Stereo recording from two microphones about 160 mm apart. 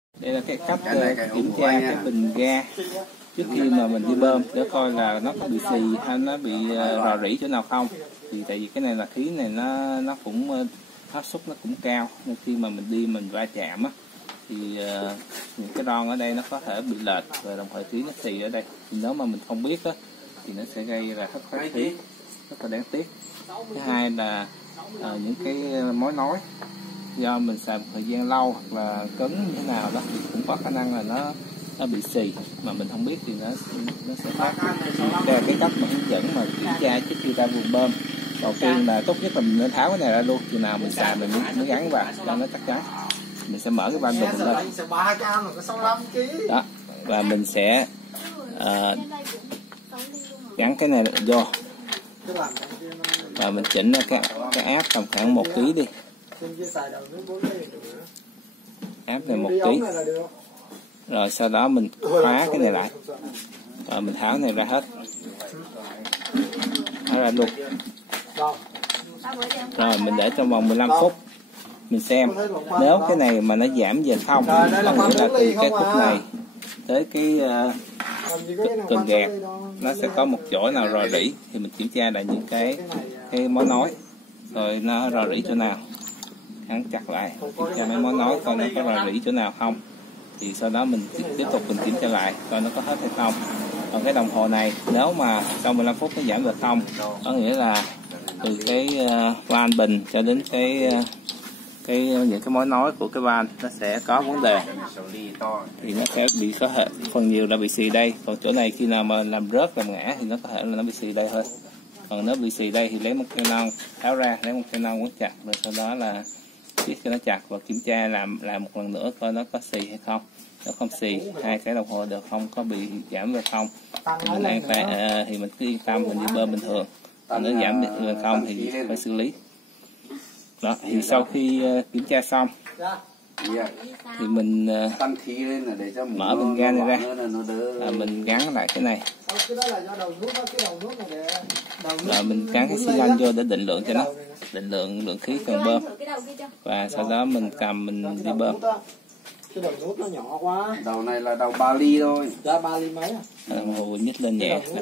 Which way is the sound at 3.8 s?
35° left (ahead or behind).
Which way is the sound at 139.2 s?
25° left (ahead or behind).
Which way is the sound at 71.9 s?
40° left (ahead or behind).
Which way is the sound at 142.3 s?
35° left (ahead or behind).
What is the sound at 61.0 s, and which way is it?
Speech, 40° left (ahead or behind).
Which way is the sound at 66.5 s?
25° left (ahead or behind).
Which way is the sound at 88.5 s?
45° left (ahead or behind).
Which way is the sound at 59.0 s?
40° left (ahead or behind).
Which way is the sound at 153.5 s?
45° left (ahead or behind).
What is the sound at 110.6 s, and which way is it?
Speech, 40° left (ahead or behind).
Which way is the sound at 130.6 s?
40° left (ahead or behind).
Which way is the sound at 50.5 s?
35° left (ahead or behind).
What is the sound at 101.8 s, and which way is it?
Speech, 35° left (ahead or behind).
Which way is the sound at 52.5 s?
20° left (ahead or behind).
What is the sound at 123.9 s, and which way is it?
Speech, 20° left (ahead or behind).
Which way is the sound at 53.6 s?
25° left (ahead or behind).